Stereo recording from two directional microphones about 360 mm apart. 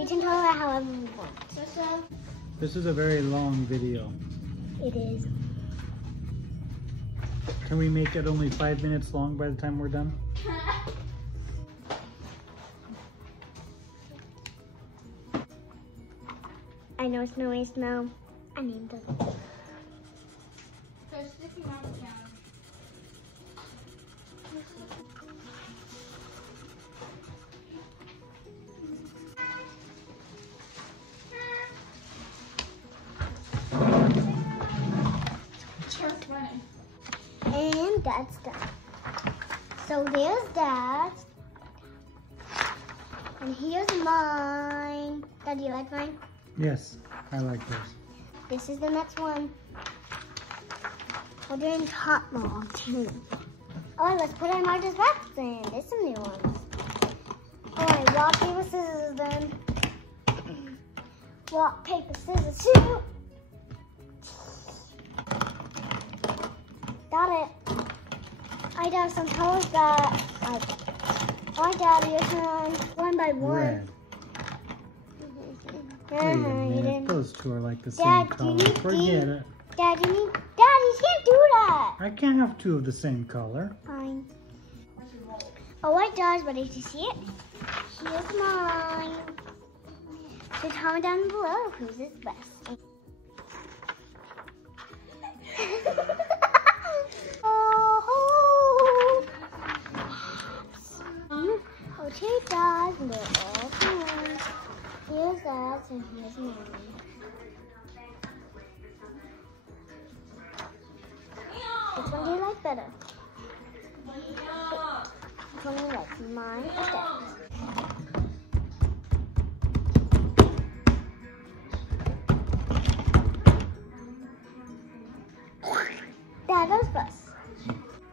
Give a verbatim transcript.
You can color it however you want. This is a very long video. It is. Can we make it only five minutes long by the time we're done? I know Snowy Snow. I named him. So sticky on the counter. And that's done. So there's that. And here's mine. Dad, do you like mine? Yes, I like those. This is the next one. We're doing top log too. Oh, let's put our Martha's Wraps in. There's some new ones. Alright, rock, paper, scissors then. Rock, paper, scissors, shoot. Got it. I got some colors that I Alright, Daddy, your turn. One by one. Red. Wait a minute. Those two are like the Dad, same color. Need, Forget it. Dad, you need. Dad, you can't do that. I can't have two of the same color. Fine. Alright, Dad, ready to see it? Here's mine. So comment down below whose is best. Oh, okay, Dad, look all hands. Here's that, and here's mine. Which one do you like better? Which one do you like, mine or Dad's? Dad goes first.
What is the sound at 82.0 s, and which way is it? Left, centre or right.
Speech, centre.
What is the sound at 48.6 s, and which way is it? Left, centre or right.
A child's voice, centre.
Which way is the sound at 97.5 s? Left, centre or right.
Centre.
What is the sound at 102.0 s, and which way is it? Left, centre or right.
Child singing, centre.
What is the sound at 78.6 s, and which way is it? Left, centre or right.
Speech, centre.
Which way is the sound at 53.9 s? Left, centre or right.
Centre.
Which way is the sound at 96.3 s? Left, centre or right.
Centre.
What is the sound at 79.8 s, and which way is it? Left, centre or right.
A child's voice, centre.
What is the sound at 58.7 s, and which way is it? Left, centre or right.
A child's voice, centre.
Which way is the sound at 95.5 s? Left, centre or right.
Centre.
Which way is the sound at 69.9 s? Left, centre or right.
Centre.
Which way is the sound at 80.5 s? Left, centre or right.
Centre.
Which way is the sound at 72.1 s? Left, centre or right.
Centre.